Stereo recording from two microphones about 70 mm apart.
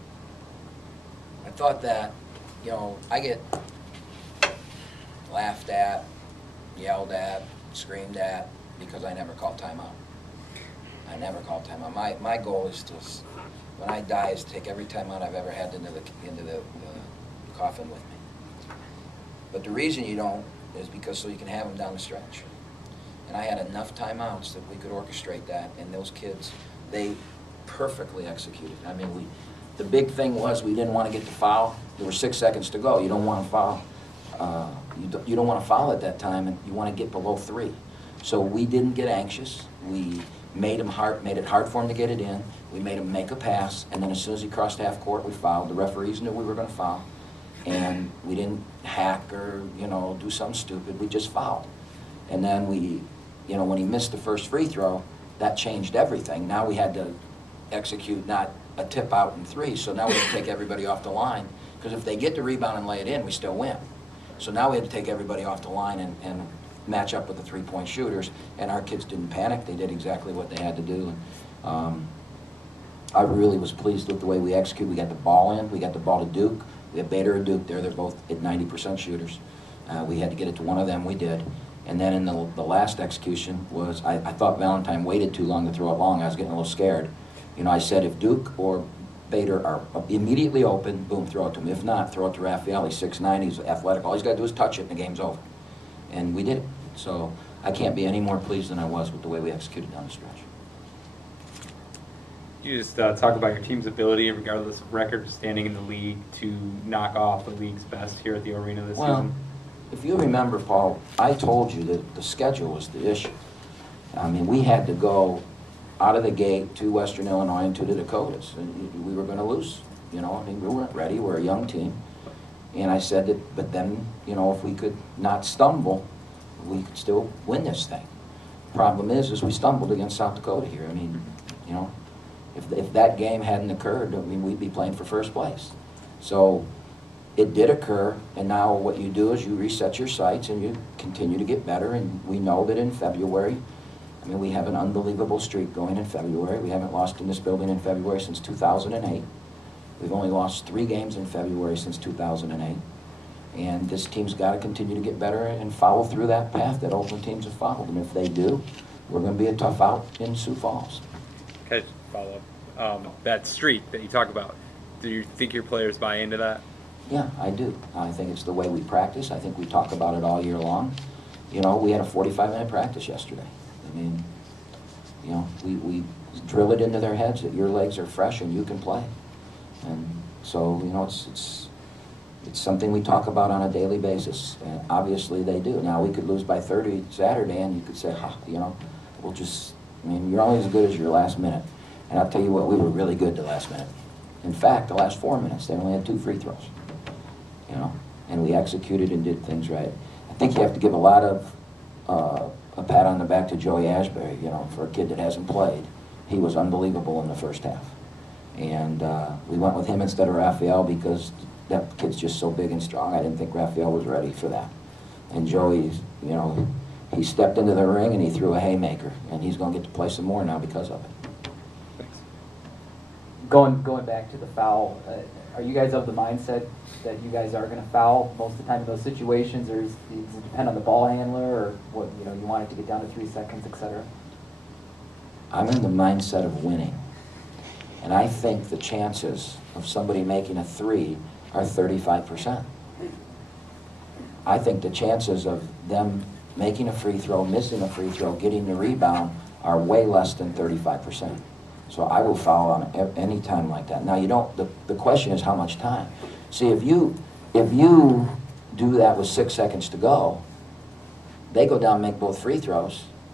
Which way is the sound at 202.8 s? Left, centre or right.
Centre.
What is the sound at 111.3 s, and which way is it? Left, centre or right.
A man's voice, centre.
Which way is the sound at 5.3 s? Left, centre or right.
Centre.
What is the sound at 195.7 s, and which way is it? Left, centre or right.
Speech, centre.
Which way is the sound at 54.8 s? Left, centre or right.
Centre.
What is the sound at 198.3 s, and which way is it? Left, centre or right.
Speech, centre.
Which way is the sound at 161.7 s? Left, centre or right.
Left.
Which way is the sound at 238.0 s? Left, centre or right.
Centre.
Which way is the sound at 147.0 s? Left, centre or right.
Centre.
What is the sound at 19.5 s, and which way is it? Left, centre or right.
A man's voice, centre.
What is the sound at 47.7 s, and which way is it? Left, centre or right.
Speech, centre.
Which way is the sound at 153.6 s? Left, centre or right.
Centre.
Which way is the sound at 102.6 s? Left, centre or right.
Left.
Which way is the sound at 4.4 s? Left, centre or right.
Centre.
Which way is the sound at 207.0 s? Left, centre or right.
Left.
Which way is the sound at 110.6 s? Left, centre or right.
Centre.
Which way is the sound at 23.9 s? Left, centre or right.
Centre.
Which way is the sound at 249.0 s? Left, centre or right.
Centre.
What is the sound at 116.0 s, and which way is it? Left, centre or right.
A man's voice, centre.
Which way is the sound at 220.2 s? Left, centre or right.
Left.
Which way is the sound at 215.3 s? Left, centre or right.
Centre.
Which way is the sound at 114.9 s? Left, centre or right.
Centre.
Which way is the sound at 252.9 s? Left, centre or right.
Centre.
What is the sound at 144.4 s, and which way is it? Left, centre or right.
Speech, centre.